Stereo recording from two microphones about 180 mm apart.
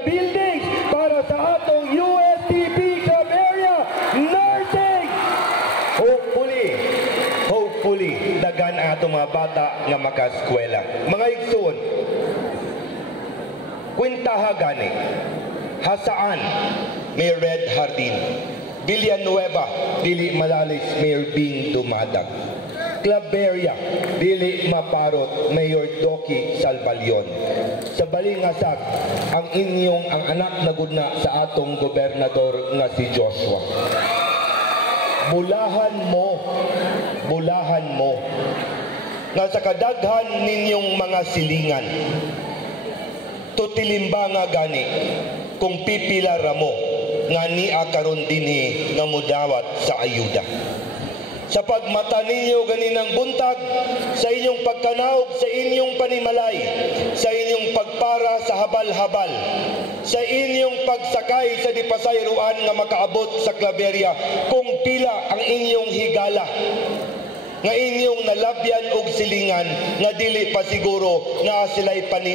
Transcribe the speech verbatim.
buildings para sa atong U S T P Club area nursing. Hopefully, hopefully dagan ang atong mga bata nga makaskwela. Mga igsoon, kwentaha gani hasaan may Red Hardin, Villanueva dili Malalis Mayor Bing Dumadag, Claveria dili Maparot Mayor Doki Salvalion. Sa Balingasag ang inyong ang anak na gudna sa atong gobernador nga si Joshua. Bulahan mo, bulahan mo nga sa kadaghan ninyong mga silingan tutilimba nga gani kung pipila ra mo nga niya karon dinhi nga mudawat sa ayuda. Sa pagmata ninyo ganinang buntag, sa inyong pagkanaog, sa inyong panimalay, sa inyong pagpara sa habal-habal, sa inyong pagsakay sa dipasayruan nga makaabot sa Claveria, kung pila ang inyong higala, nga inyong nalabyan og silingan, nga dili pa siguro nga sila'y pani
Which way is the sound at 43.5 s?
55° left (ahead or behind).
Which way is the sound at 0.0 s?
60° left (ahead or behind).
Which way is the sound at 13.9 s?
65° left (ahead or behind).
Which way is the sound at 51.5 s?
55° left (ahead or behind).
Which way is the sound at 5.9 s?
60° left (ahead or behind).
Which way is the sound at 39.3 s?
50° left (ahead or behind).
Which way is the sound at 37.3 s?
50° left (ahead or behind).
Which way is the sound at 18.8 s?
50° left (ahead or behind).